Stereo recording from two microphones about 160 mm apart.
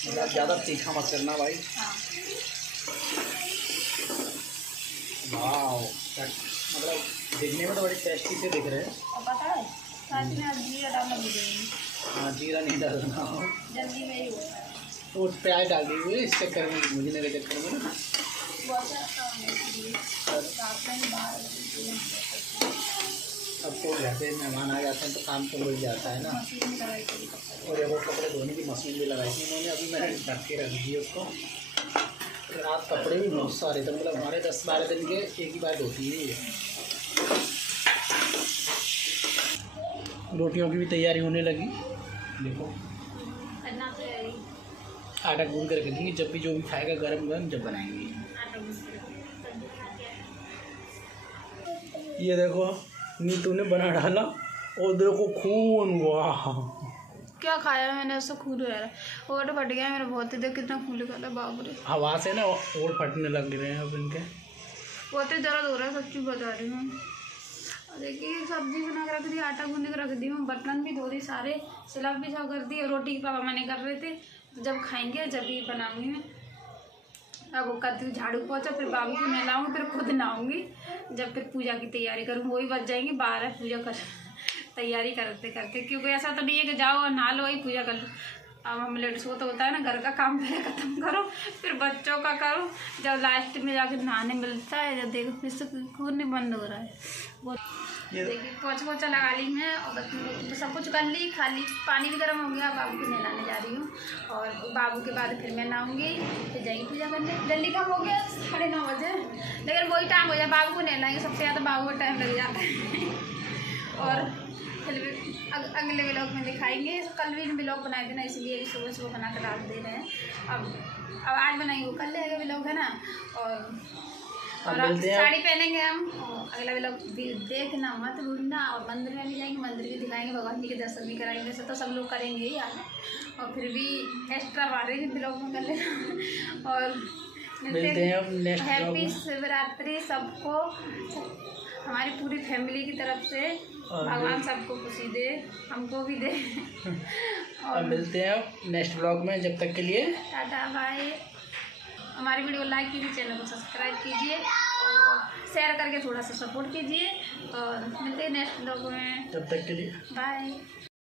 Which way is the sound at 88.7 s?
5° left (ahead or behind).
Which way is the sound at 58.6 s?
10° left (ahead or behind).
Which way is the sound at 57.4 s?
10° left (ahead or behind).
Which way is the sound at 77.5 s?
Centre (ahead or behind).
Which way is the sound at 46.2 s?
10° right (ahead or behind).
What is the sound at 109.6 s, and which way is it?
A woman's voice, 20° left (ahead or behind).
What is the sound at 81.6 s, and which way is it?
A woman's voice, 5° left (ahead or behind).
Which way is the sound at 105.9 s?
25° left (ahead or behind).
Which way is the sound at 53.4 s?
10° right (ahead or behind).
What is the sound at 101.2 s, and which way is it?
A woman's voice, 10° left (ahead or behind).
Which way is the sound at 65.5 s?
Centre (ahead or behind).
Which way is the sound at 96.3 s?
5° left (ahead or behind).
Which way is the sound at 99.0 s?
10° left (ahead or behind).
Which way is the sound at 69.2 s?
Centre (ahead or behind).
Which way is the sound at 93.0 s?
5° left (ahead or behind).